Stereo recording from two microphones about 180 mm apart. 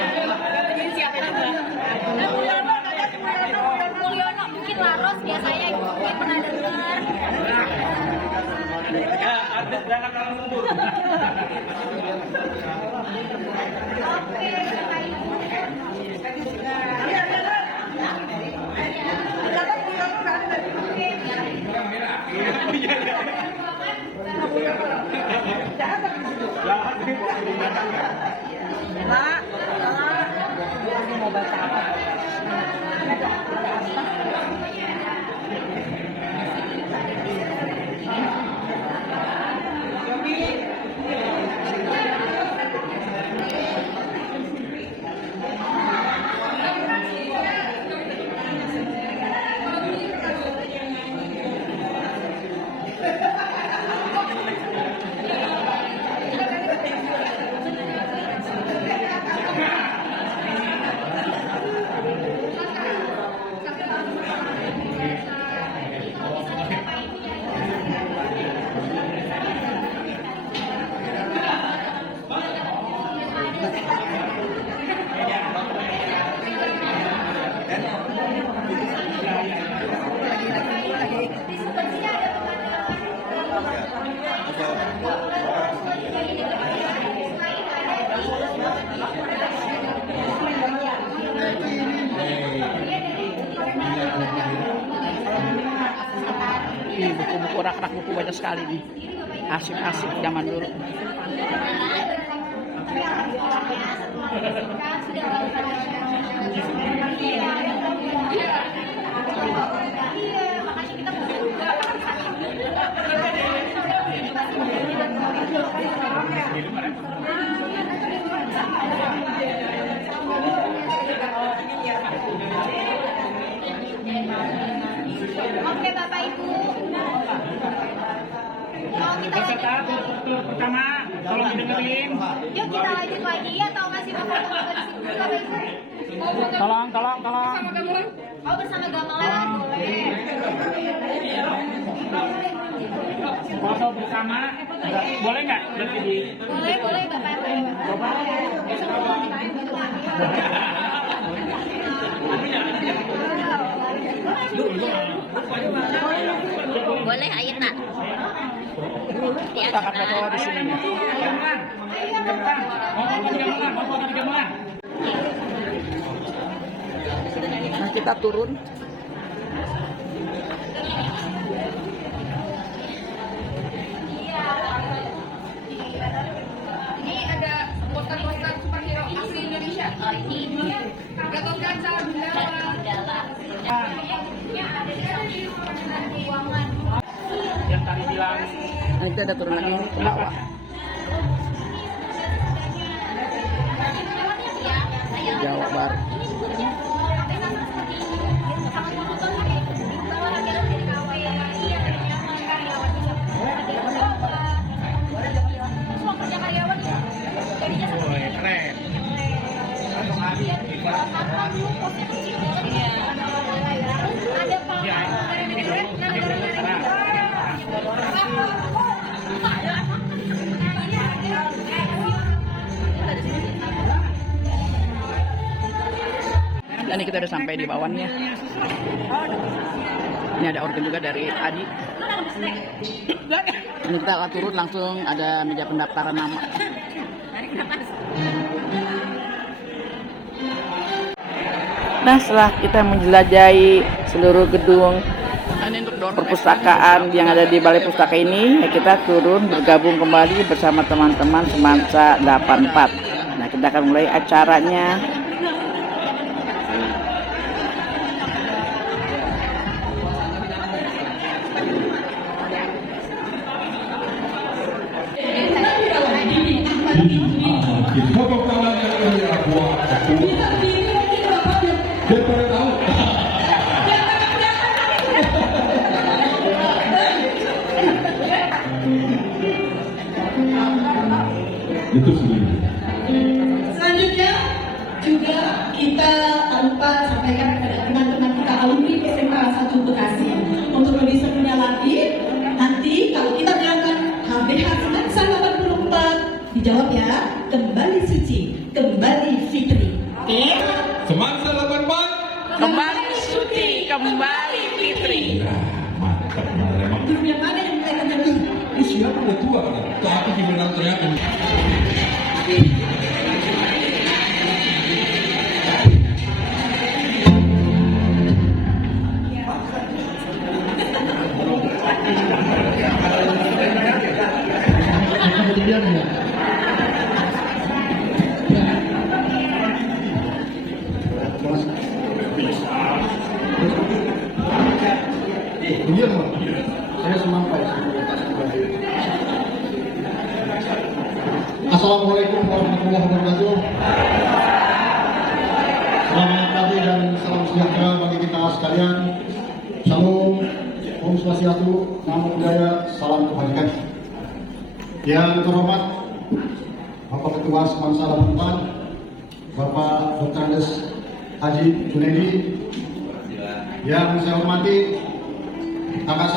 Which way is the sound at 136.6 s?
25° left (ahead or behind).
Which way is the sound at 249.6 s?
5° left (ahead or behind).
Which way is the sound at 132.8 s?
10° left (ahead or behind).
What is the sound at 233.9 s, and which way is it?
A man's voice, 20° right (ahead or behind).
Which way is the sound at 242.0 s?
Centre (ahead or behind).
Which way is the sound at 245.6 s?
Centre (ahead or behind).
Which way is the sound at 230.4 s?
Centre (ahead or behind).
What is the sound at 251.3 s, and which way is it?
A man's voice, centre (ahead or behind).